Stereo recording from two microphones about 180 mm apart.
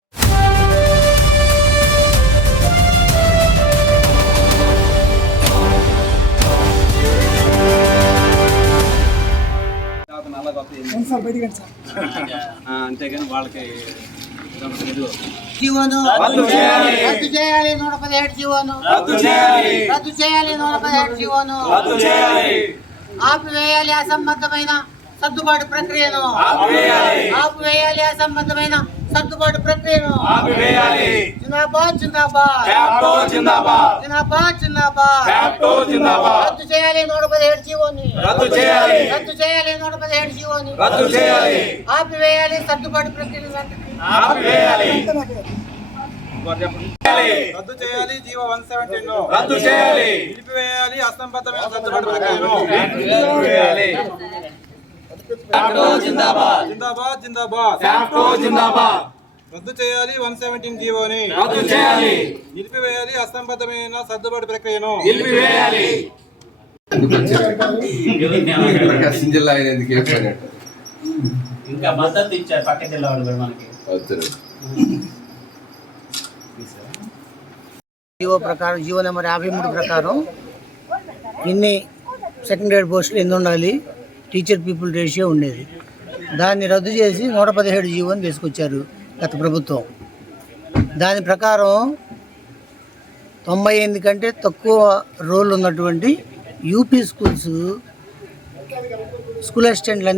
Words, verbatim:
అంతేగాని వాళ్ళకి జీవోను రద్దు చేయాలి, నూట పదిహేడు జీవోను రద్దు చేయాలి, రద్దు చేయాలి, నూట పదిహేడు జీవోను రద్దు చేయాలి, ఆపివేయాలి అసంబద్ధమైన సర్దుబాటు ప్రక్రియను, ఆపివేయాలి అసంబద్ధమైన సర్దుబాటు ప్రక్రియను, జిందాబాద్ జిందాబాద్ జిందాబాద్ జిందాబాద్ జిందాబాద్ రద్దు చేయాలి నూట పదిహేడు జీవోని రద్దు చేయాలి, రద్దు చేయాలి నూట పదిహేడు జీవోని రద్దు చేయాలి, ఆపివేయాలి సర్దుబాటు ప్రక్రియను ఆపివేయాలి, రద్దు చేయాలి, జీవో వన్ సెవెంటీ రద్దు చేయాలి, నిలిపివేయాలి అసంబద్ధమైన సర్దుబాటు ప్రక్రియను నిలిపివేయాలి. జిందాబాద్ జిందాబాద్ జిందాబాద్ జిందాబాద్ రద్దు చేయాలి వన్ సెవెంటీన్ జీవోని రద్దు చేయాలి, నిలిపివేయాలి అసంబద్ధమైన సర్దుబాటు ప్రక్రియను నిలిపివేయాలి. ప్రకాశం జిల్లా ఇంకా మద్దతు ఇచ్చారు పక్క జిల్లా వాళ్ళు మనకి. జీవో ప్రకారం జీవో నెంబర్ యాభై మూడు ప్రకారం ఇన్ని సెకండ్ గ్రేడ్ పోస్టులు ఎన్ని ఉండాలి, టీచర్ పీపుల్ రేషియో ఉండేది. దాన్ని రద్దు చేసి నూట పదిహేడు జీవోని తీసుకొచ్చారు గత ప్రభుత్వం. దాని ప్రకారం తొంభై ఎనిమిది కంటే తక్కువ రోల్ ఉన్నటువంటి యూపీ స్కూల్స్ స్కూల్ అసిస్టెంట్లు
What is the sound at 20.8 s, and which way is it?
Speech, 25° left (ahead or behind).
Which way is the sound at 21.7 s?
10° left (ahead or behind).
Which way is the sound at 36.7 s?
20° left (ahead or behind).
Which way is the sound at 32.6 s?
5° left (ahead or behind).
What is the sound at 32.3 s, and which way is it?
Speech, 25° left (ahead or behind).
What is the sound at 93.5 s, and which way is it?
Speech, centre (ahead or behind).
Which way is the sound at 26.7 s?
10° left (ahead or behind).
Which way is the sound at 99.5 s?
5° left (ahead or behind).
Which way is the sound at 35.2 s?
5° left (ahead or behind).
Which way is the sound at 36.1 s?
5° right (ahead or behind).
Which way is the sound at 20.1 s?
30° left (ahead or behind).